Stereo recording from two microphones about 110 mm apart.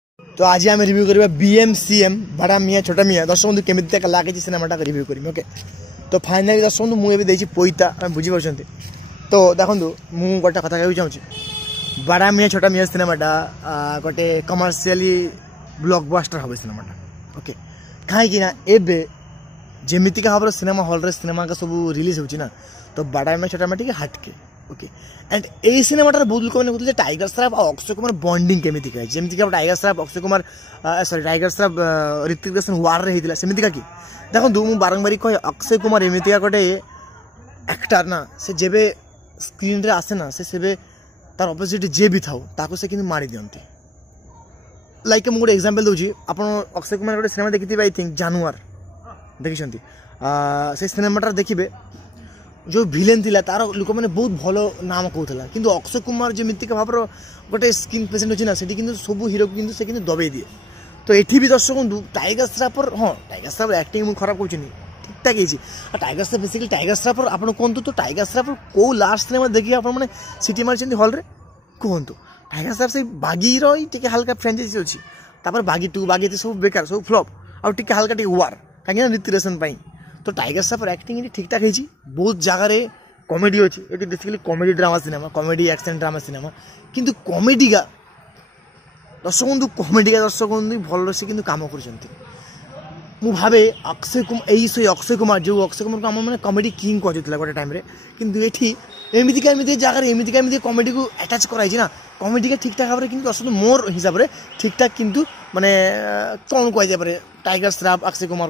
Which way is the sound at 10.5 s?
30° left (ahead or behind).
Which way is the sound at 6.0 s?
45° left (ahead or behind).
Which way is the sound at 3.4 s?
40° left (ahead or behind).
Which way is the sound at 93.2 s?
35° left (ahead or behind).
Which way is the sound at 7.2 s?
25° left (ahead or behind).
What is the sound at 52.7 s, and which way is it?
A man's voice, 30° left (ahead or behind).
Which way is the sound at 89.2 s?
30° left (ahead or behind).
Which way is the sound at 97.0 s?
20° left (ahead or behind).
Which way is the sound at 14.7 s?
25° left (ahead or behind).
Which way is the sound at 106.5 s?
40° left (ahead or behind).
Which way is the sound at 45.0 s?
35° left (ahead or behind).